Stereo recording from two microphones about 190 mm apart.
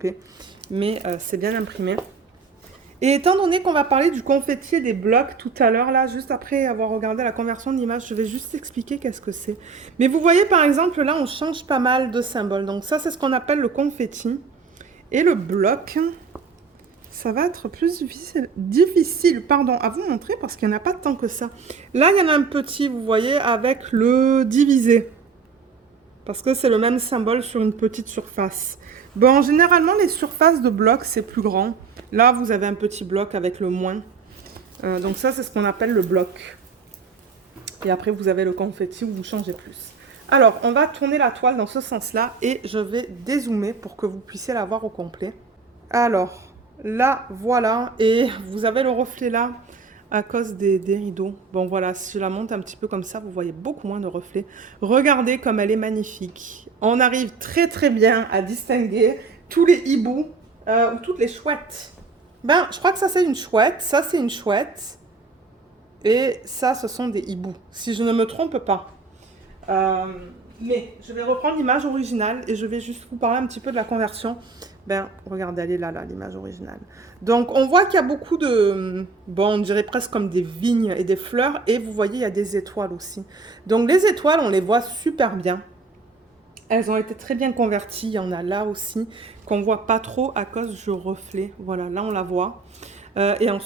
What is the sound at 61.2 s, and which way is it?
A woman's voice, 30° right (ahead or behind).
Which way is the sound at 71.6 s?
40° right (ahead or behind).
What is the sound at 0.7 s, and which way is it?
Speech, 30° right (ahead or behind).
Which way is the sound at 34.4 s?
55° right (ahead or behind).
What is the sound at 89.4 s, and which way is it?
A woman's voice, 40° right (ahead or behind).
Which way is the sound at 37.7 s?
65° right (ahead or behind).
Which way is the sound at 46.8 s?
15° right (ahead or behind).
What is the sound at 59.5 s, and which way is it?
A woman's voice, 45° right (ahead or behind).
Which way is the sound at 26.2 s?
30° right (ahead or behind).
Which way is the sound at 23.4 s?
25° right (ahead or behind).